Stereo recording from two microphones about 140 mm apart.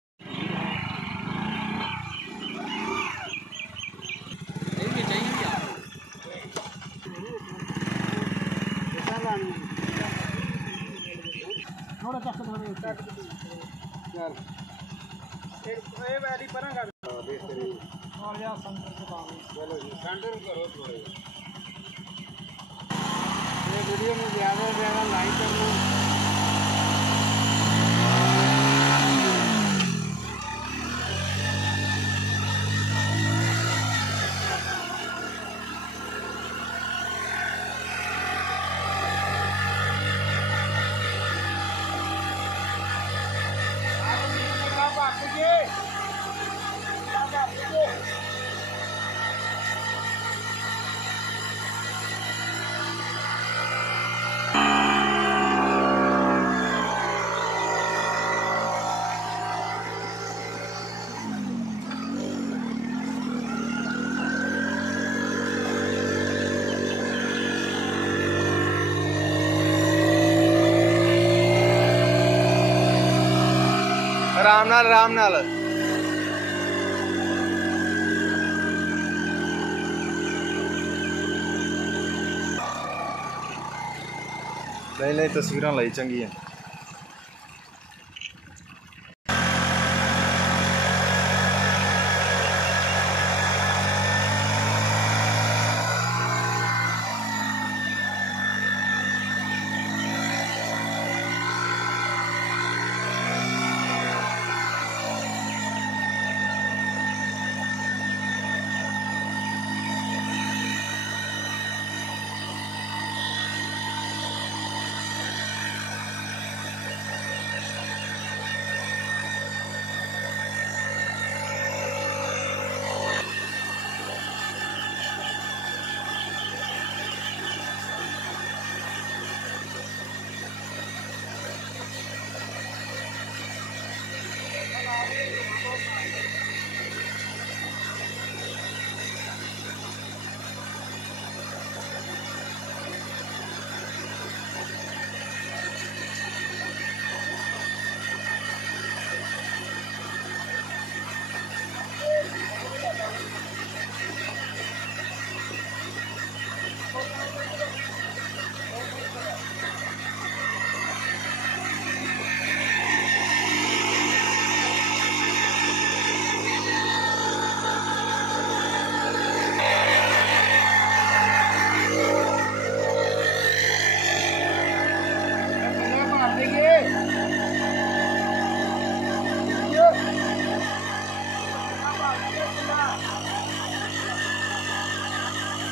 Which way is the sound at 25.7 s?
30° left (ahead or behind).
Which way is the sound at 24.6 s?
25° left (ahead or behind).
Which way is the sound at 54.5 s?
Centre (ahead or behind).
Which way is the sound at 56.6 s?
20° left (ahead or behind).